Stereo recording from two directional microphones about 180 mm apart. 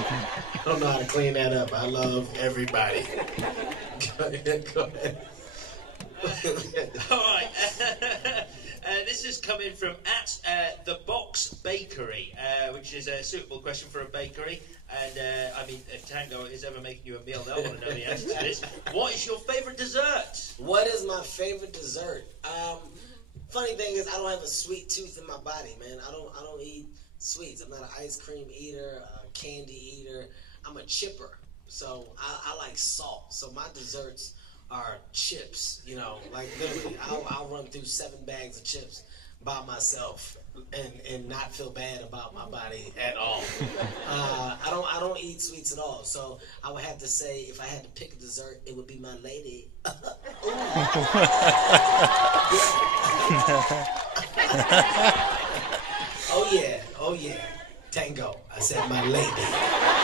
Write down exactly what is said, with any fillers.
I don't know how to clean that up. I love everybody. Go ahead, go ahead. All right. Uh, this is coming from at uh, the Box Bakery, uh, which is a suitable question for a bakery. And uh, I mean, if Tango is ever making you a meal, they'll want to know the answer to this. What is your favourite dessert? What is my favourite dessert? Um, funny thing is, I don't have a sweet tooth in my body, man. I don't. I don't eat sweets. I'm not an ice cream eater, a candy eater. I'm a chipper, so I, I like salt. So my desserts are chips, you know, like literally, I'll, I'll run through seven bags of chips by myself and, and not feel bad about my body at all. Uh, I don't I don't eat sweets at all, so I would have to say if I had to pick a dessert, it would be my lady. Oh yeah, oh yeah, Tango. I said my lady.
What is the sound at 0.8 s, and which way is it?
A man's voice, 50° left (ahead or behind).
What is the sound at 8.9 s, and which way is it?
A man's voice, 55° left (ahead or behind).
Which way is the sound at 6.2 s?
55° left (ahead or behind).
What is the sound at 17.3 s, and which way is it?
A man's voice, 50° left (ahead or behind).